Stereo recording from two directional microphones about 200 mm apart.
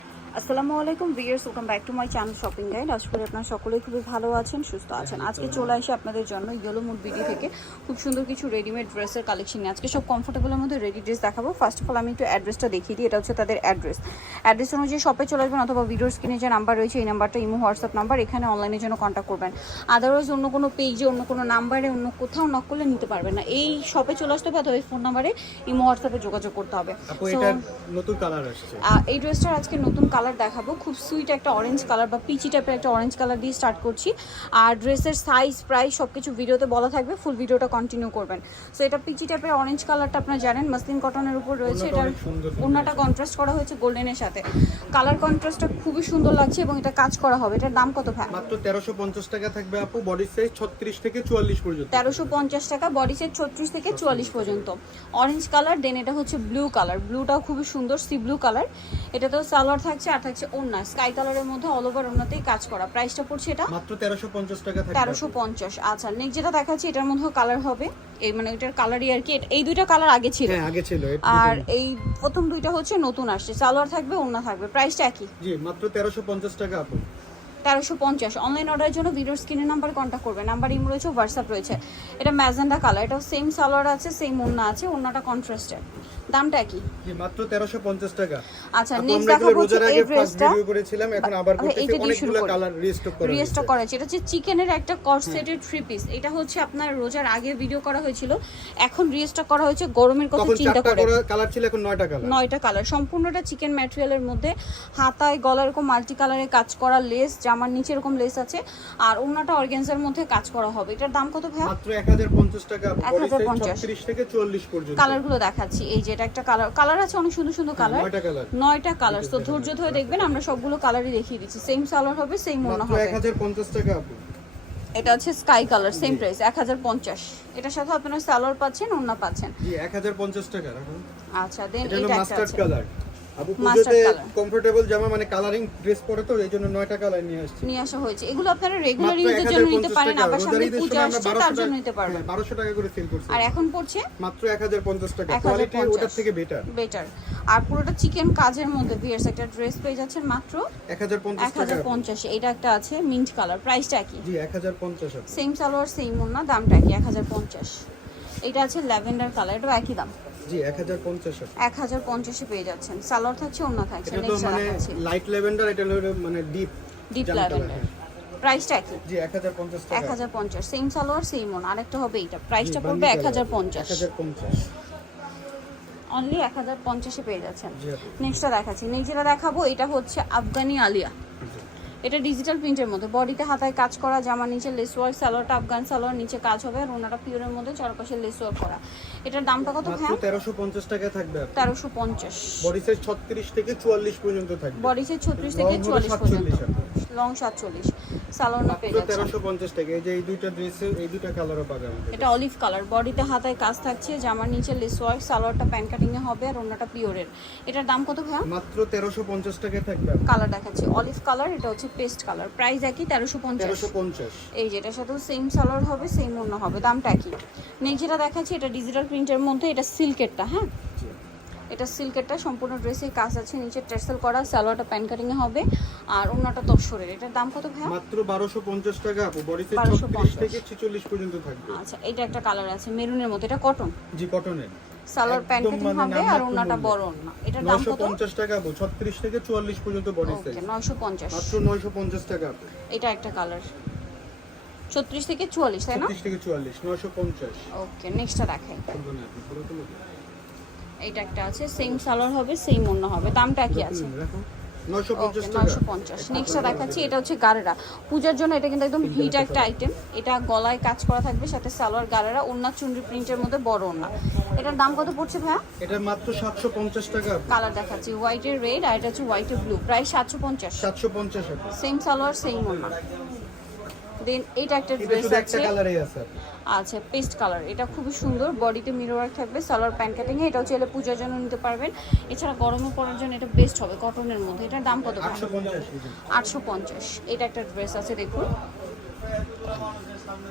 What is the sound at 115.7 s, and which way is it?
Speech, centre (ahead or behind).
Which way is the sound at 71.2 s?
20° left (ahead or behind).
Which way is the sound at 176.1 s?
25° left (ahead or behind).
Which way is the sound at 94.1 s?
Centre (ahead or behind).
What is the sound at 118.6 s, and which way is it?
A woman's voice, 25° left (ahead or behind).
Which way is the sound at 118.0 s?
Centre (ahead or behind).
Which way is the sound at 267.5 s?
15° left (ahead or behind).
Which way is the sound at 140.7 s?
Centre (ahead or behind).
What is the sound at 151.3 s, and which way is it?
A woman's voice, 20° left (ahead or behind).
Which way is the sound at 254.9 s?
Centre (ahead or behind).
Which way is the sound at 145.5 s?
Centre (ahead or behind).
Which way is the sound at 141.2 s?
20° left (ahead or behind).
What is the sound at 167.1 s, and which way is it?
A woman's voice, 25° left (ahead or behind).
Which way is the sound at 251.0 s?
20° left (ahead or behind).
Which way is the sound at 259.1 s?
20° left (ahead or behind).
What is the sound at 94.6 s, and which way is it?
A woman's voice, 20° left (ahead or behind).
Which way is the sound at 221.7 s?
20° left (ahead or behind).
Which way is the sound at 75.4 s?
Centre (ahead or behind).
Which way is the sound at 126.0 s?
Centre (ahead or behind).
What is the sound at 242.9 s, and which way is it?
A woman's voice, 20° left (ahead or behind).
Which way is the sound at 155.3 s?
20° left (ahead or behind).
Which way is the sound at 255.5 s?
20° left (ahead or behind).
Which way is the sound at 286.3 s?
20° left (ahead or behind).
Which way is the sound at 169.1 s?
Centre (ahead or behind).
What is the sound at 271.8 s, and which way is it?
A woman's voice, 20° left (ahead or behind).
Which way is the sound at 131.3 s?
15° left (ahead or behind).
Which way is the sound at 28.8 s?
15° left (ahead or behind).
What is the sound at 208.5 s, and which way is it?
Speech, centre (ahead or behind).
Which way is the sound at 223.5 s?
15° left (ahead or behind).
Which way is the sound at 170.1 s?
15° left (ahead or behind).